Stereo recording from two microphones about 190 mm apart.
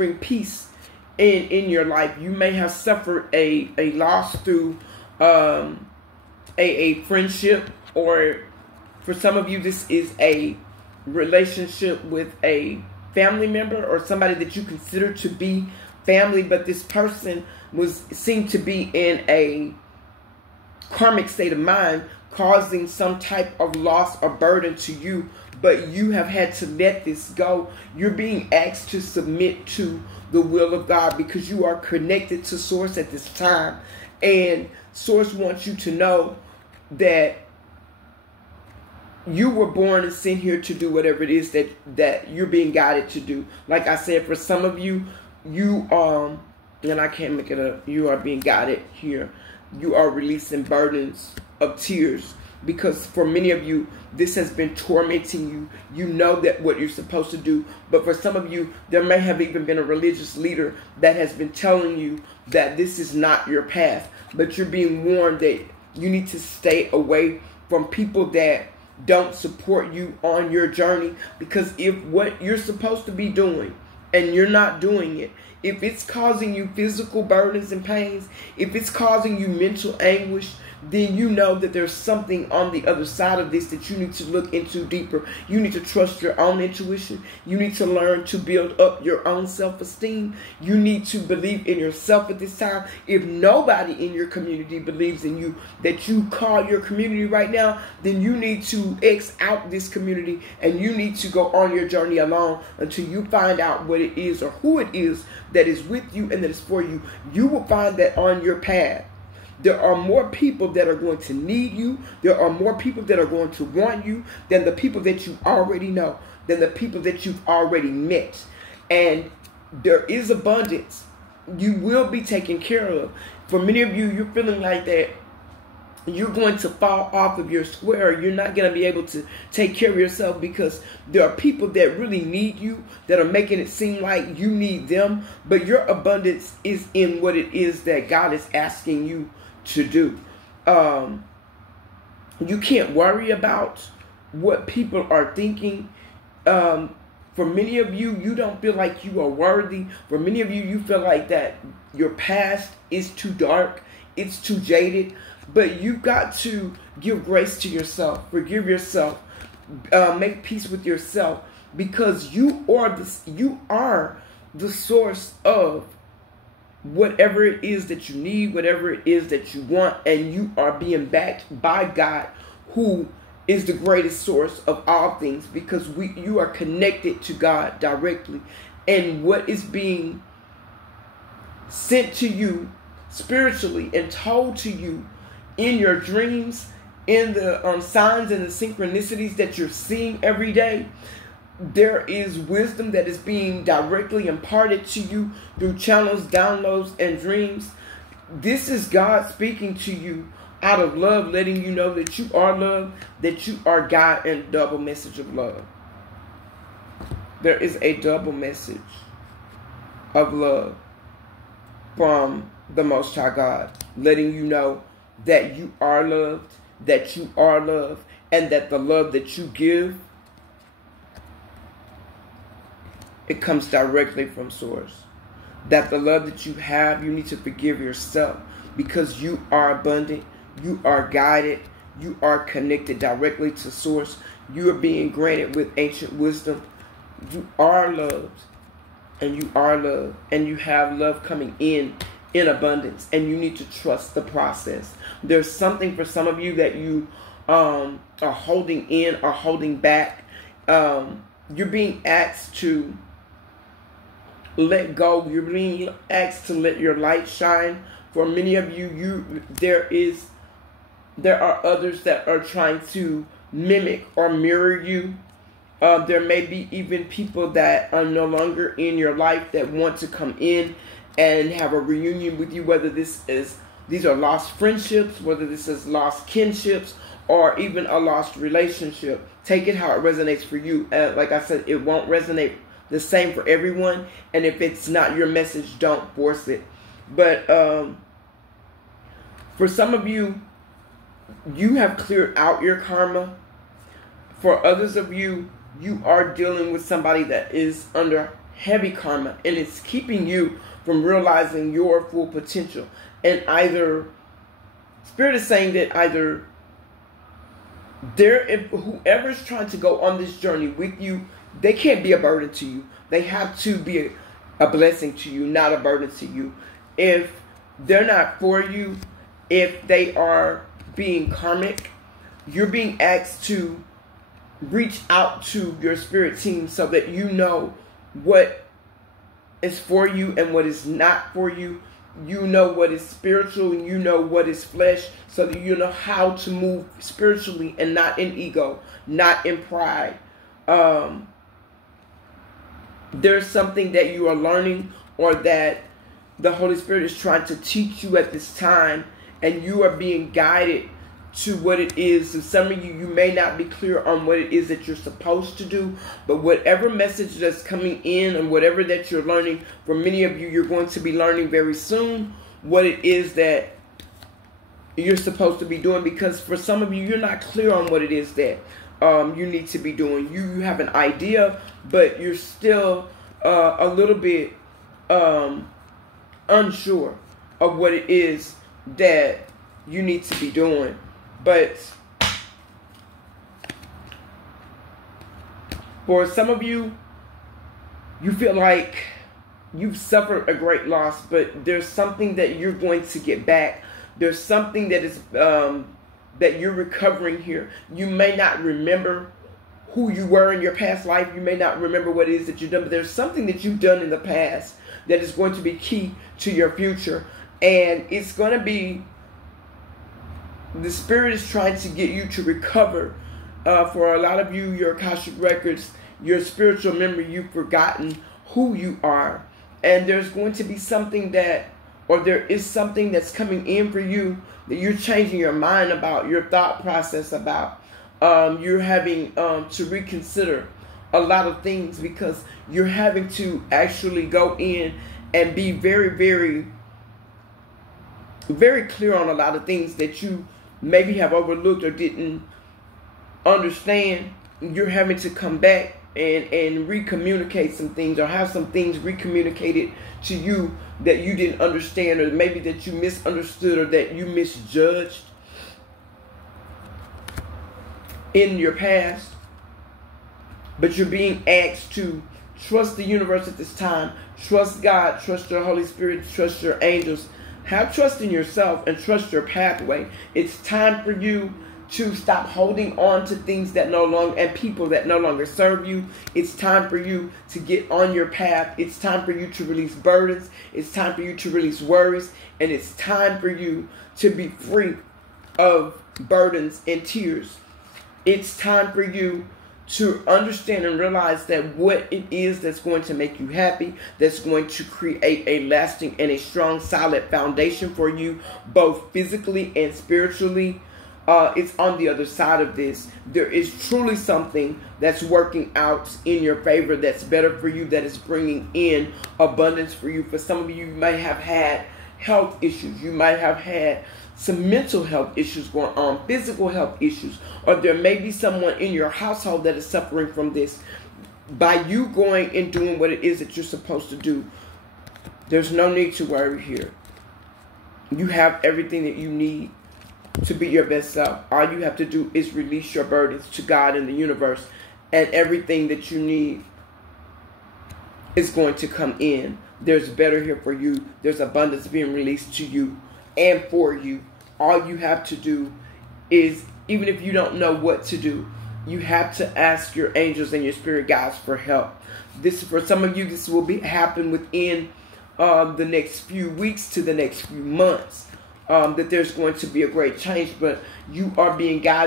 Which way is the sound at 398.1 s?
50° left (ahead or behind).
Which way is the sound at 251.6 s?
45° left (ahead or behind).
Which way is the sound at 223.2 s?
50° left (ahead or behind).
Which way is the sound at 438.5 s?
50° left (ahead or behind).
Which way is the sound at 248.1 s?
45° left (ahead or behind).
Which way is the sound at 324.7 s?
45° left (ahead or behind).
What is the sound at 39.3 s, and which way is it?
Speech, 50° left (ahead or behind).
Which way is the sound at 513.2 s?
50° left (ahead or behind).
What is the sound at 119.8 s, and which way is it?
Speech, 50° left (ahead or behind).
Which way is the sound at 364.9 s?
45° left (ahead or behind).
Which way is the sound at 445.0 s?
50° left (ahead or behind).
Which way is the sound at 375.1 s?
45° left (ahead or behind).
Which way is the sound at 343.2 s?
50° left (ahead or behind).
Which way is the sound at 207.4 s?
50° left (ahead or behind).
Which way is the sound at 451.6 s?
50° left (ahead or behind).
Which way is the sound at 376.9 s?
50° left (ahead or behind).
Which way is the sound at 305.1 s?
50° left (ahead or behind).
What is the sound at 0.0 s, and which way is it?
Speech, 50° left (ahead or behind).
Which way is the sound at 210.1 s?
50° left (ahead or behind).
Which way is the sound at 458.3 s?
45° left (ahead or behind).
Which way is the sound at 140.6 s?
50° left (ahead or behind).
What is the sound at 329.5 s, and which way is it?
Speech, 50° left (ahead or behind).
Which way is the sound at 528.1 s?
50° left (ahead or behind).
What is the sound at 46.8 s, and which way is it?
Speech, 45° left (ahead or behind).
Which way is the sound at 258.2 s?
45° left (ahead or behind).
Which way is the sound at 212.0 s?
50° left (ahead or behind).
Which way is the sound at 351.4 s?
45° left (ahead or behind).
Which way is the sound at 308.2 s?
50° left (ahead or behind).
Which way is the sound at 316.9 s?
45° left (ahead or behind).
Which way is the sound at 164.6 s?
50° left (ahead or behind).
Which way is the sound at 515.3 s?
50° left (ahead or behind).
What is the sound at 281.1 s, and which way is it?
Speech, 50° left (ahead or behind).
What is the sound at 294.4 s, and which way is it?
Speech, 50° left (ahead or behind).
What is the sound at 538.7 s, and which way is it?
Speech, 45° left (ahead or behind).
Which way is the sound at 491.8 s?
45° left (ahead or behind).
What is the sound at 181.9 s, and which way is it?
Speech, 45° left (ahead or behind).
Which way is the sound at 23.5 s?
50° left (ahead or behind).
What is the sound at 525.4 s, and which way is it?
Speech, 50° left (ahead or behind).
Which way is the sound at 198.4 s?
50° left (ahead or behind).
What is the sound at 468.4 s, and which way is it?
Speech, 45° left (ahead or behind).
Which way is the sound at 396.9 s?
50° left (ahead or behind).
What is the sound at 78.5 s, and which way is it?
Speech, 50° left (ahead or behind).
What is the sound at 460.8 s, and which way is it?
Speech, 45° left (ahead or behind).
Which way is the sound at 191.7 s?
45° left (ahead or behind).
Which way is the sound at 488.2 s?
45° left (ahead or behind).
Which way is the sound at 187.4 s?
50° left (ahead or behind).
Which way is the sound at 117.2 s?
50° left (ahead or behind).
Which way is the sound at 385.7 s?
45° left (ahead or behind).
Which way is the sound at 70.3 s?
50° left (ahead or behind).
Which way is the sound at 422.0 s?
50° left (ahead or behind).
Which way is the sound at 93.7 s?
55° left (ahead or behind).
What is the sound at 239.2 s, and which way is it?
Speech, 45° left (ahead or behind).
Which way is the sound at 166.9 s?
50° left (ahead or behind).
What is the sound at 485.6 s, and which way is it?
Speech, 45° left (ahead or behind).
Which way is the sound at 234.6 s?
50° left (ahead or behind).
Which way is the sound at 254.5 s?
50° left (ahead or behind).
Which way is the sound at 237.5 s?
45° left (ahead or behind).